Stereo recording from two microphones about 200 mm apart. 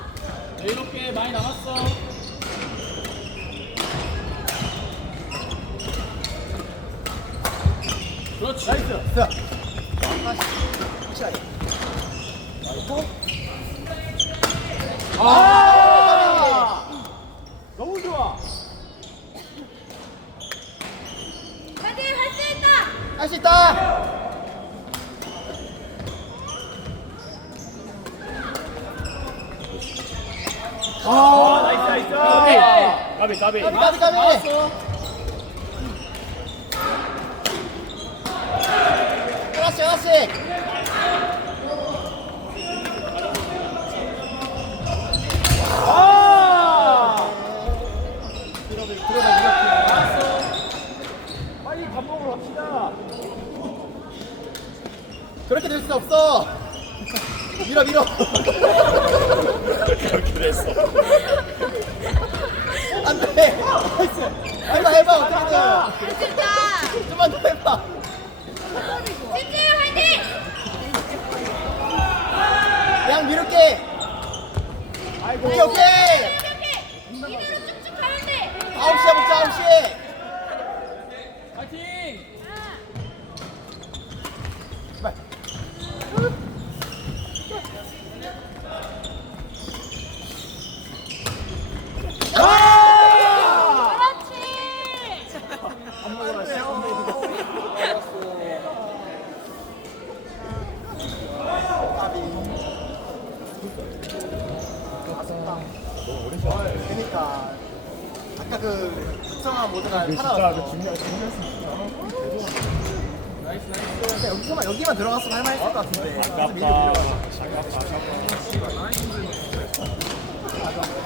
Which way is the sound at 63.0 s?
20° right (ahead or behind).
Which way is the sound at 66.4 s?
Centre (ahead or behind).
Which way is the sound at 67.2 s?
20° right (ahead or behind).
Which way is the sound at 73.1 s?
20° right (ahead or behind).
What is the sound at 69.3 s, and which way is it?
Children playing, 40° right (ahead or behind).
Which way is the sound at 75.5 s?
20° right (ahead or behind).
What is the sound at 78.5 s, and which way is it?
Run, 20° right (ahead or behind).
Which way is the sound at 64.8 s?
20° right (ahead or behind).